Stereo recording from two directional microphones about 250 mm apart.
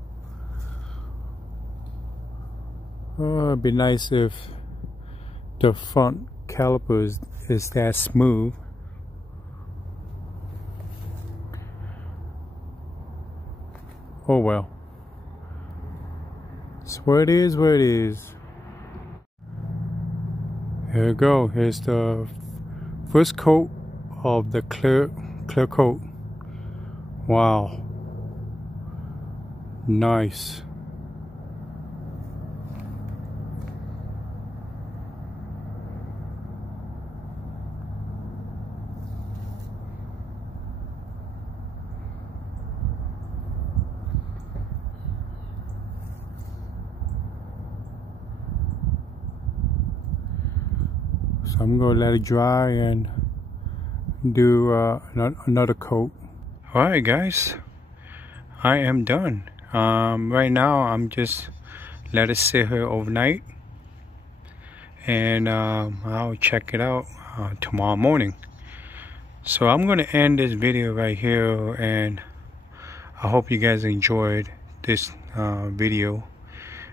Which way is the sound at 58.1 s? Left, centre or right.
Centre.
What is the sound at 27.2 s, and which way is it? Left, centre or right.
Speech, centre.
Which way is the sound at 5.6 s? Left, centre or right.
Centre.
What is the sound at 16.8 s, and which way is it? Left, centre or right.
Speech, centre.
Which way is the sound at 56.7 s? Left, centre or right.
Centre.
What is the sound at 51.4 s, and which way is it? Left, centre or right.
Speech, centre.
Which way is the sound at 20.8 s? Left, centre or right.
Centre.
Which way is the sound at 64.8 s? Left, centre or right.
Centre.